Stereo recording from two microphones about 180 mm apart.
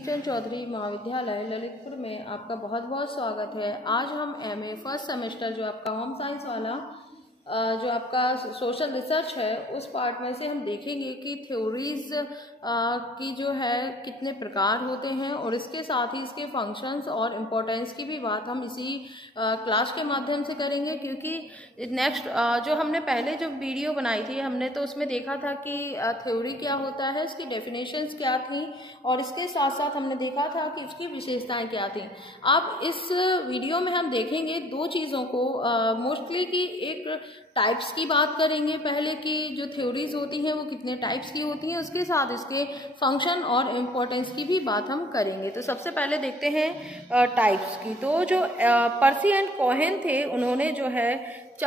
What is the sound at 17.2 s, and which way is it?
A woman's voice, 25° left (ahead or behind).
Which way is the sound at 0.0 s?
20° left (ahead or behind).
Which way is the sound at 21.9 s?
Centre (ahead or behind).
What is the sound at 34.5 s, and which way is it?
A woman's voice, 30° left (ahead or behind).